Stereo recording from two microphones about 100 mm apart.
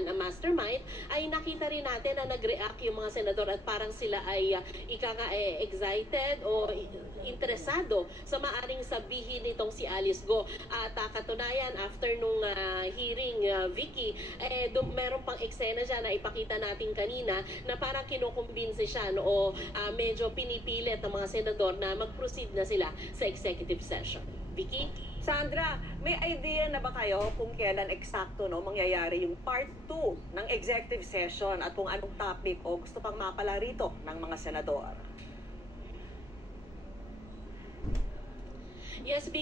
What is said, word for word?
na mastermind, ay nakita rin natin na nag-react yung mga senador at parang sila ay uh, ikaka eh, excited o interesado sa maaring sabihin nitong si Alice Go. At uh, katunayan, after nung uh, hearing, uh, Vicky, eh, meron pang eksena dyan na ipakita natin kanina na parang kinukumbinse siya no, o uh, medyo pinipilit ng mga senador na mag-proceed na sila sa executive session. Vicky? Sandra, may idea na ba kayo kung kailan eksakto no, mangyayari yung part two ng executive session at kung anong topic o gusto pang mapala rito ng mga senador? Yes,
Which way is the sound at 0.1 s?
25° right (ahead or behind).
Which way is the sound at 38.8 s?
25° right (ahead or behind).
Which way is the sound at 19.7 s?
25° right (ahead or behind).